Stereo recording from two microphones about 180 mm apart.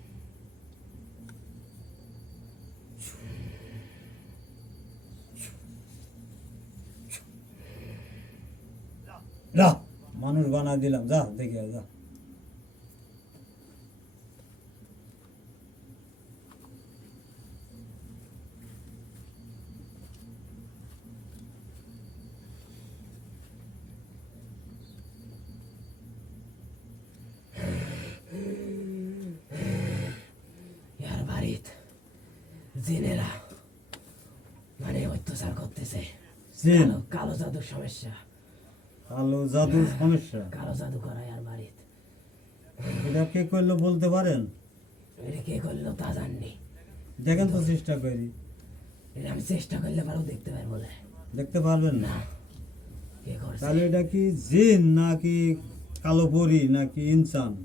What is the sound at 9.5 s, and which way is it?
A man's voice, 65° right (ahead or behind).